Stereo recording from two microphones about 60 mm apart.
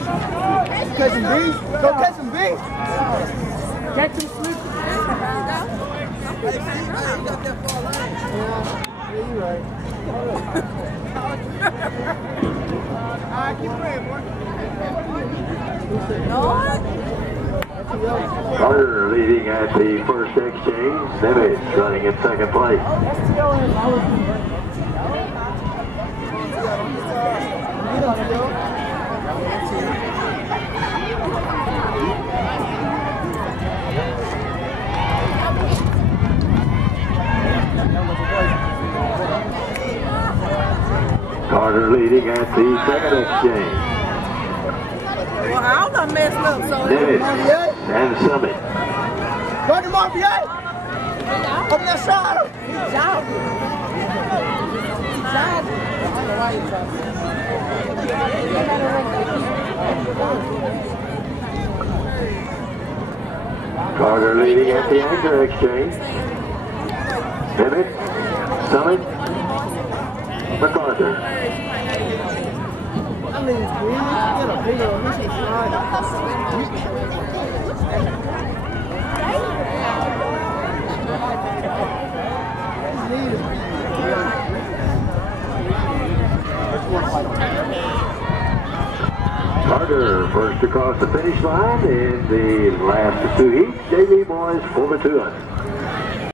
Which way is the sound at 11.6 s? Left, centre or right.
Left.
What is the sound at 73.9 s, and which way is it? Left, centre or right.
Speech, left.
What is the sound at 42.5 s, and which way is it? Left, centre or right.
A man's voice, right.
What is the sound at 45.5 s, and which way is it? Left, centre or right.
Speech, right.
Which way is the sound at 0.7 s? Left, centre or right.
Left.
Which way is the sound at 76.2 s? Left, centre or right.
Left.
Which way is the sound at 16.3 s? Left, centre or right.
Left.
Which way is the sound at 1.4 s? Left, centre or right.
Right.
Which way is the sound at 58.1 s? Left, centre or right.
Centre.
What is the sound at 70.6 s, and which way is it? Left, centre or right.
Speech, right.